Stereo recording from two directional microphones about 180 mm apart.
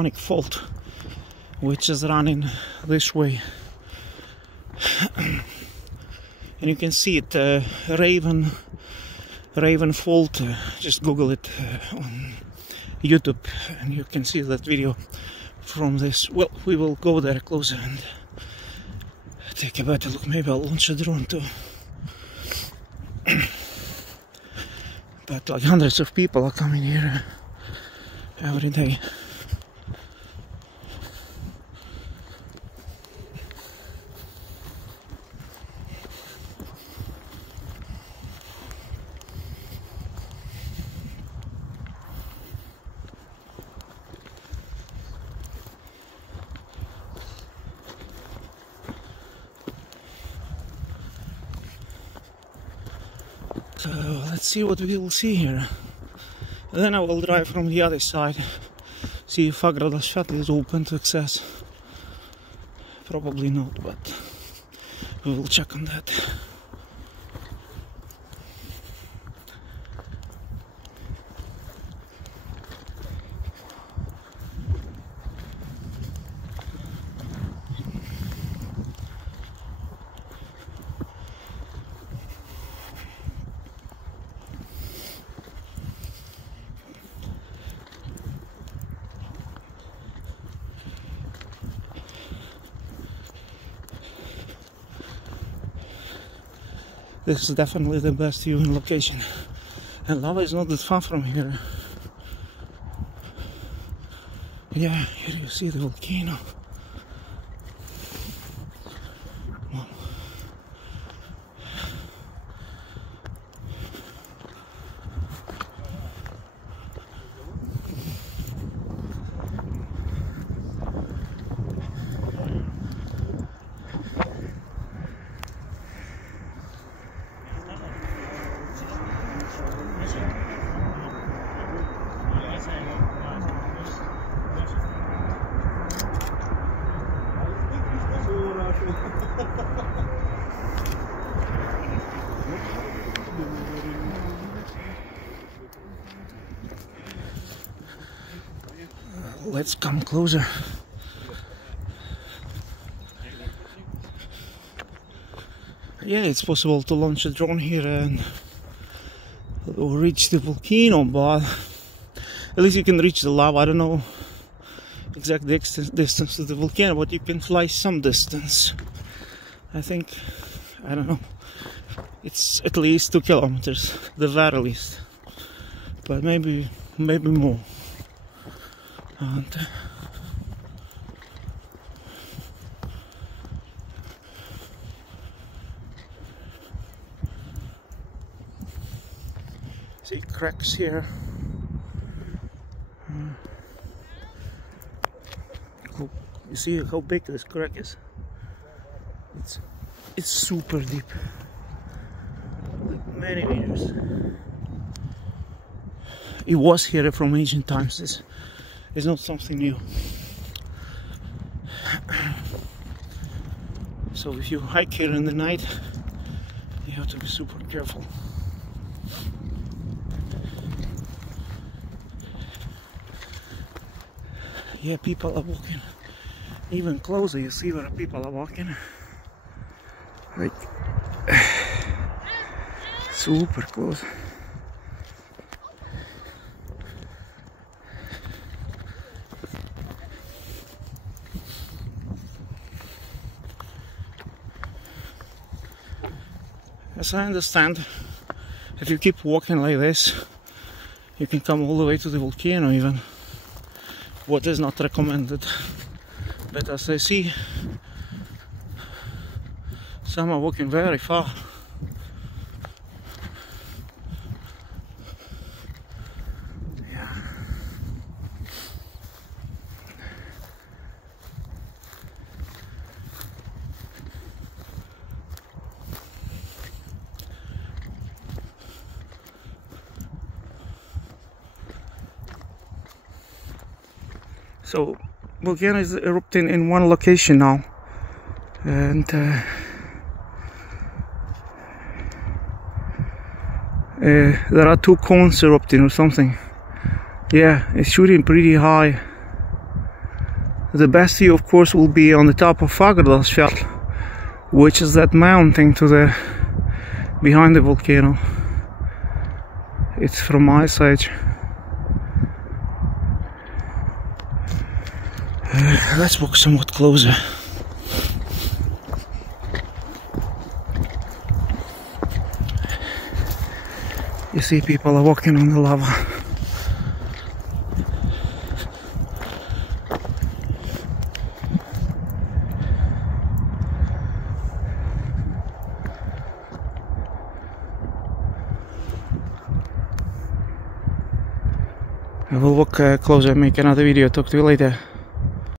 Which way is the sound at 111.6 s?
35° right (ahead or behind).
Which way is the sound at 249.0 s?
40° right (ahead or behind).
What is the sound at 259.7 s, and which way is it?
Speech, 30° right (ahead or behind).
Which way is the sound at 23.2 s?
45° right (ahead or behind).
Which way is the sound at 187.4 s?
30° right (ahead or behind).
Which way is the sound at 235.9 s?
20° right (ahead or behind).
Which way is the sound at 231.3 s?
Centre (ahead or behind).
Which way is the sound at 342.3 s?
10° right (ahead or behind).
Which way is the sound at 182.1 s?
40° right (ahead or behind).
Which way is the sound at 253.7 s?
35° right (ahead or behind).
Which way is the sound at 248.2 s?
30° right (ahead or behind).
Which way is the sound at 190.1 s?
25° right (ahead or behind).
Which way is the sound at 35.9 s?
35° right (ahead or behind).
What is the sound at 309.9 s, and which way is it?
Speech, 5° right (ahead or behind).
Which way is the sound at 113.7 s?
40° right (ahead or behind).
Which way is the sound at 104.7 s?
45° right (ahead or behind).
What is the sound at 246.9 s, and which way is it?
Speech, 35° right (ahead or behind).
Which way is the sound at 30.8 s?
35° right (ahead or behind).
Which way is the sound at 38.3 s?
35° right (ahead or behind).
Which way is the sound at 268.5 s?
30° right (ahead or behind).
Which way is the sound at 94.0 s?
35° right (ahead or behind).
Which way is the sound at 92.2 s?
35° right (ahead or behind).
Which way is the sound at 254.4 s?
40° right (ahead or behind).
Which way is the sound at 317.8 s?
35° right (ahead or behind).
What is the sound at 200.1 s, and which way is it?
Speech, 20° right (ahead or behind).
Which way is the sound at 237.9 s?
25° right (ahead or behind).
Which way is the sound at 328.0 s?
35° right (ahead or behind).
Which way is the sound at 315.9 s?
25° right (ahead or behind).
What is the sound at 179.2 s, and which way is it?
Speech, 30° right (ahead or behind).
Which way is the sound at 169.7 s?
40° right (ahead or behind).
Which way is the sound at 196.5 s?
20° right (ahead or behind).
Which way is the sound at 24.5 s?
40° right (ahead or behind).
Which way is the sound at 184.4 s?
35° right (ahead or behind).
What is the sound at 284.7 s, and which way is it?
Speech, 5° right (ahead or behind).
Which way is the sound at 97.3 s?
35° right (ahead or behind).